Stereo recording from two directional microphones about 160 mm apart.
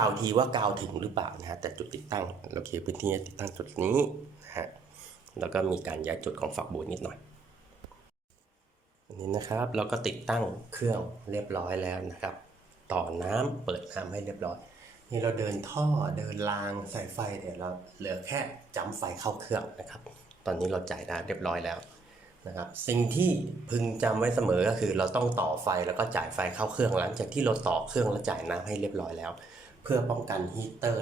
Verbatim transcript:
กาวทีว่ากาวถึงหรือเปล่านะฮะแต่จุดติดตั้งเราเคลียร์พื้นที่ติดตั้งจุดนี้นะฮะแล้วก็มีการย้ายจุดของฝักบัวนิดหน่อยอันนี้นะครับเราก็ติดตั้งเครื่องเรียบร้อยแล้วนะครับต่อน้ำเปิดน้ำให้เรียบร้อยนี่เราเดินท่อเดินรางสายไฟเดี๋ยวเราเหลือแค่จัมป์ไฟเข้าเครื่องนะครับตอนนี้เราจ่ายได้เรียบร้อยแล้วนะครับสิ่งที่พึงจำไว้เสมอก็คือเราต้องต่อไฟแล้วก็จ่ายไฟเข้าเครื่องหลังจากที่เราต่อเครื่องและจ่ายน้ำให้เรียบร้อยแล้วเพื่อป้องกันฮีตเตอร์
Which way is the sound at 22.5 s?
15° right (ahead or behind).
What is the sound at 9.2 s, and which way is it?
Speech, 25° right (ahead or behind).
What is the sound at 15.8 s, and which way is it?
Speech, 15° right (ahead or behind).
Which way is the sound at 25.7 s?
20° right (ahead or behind).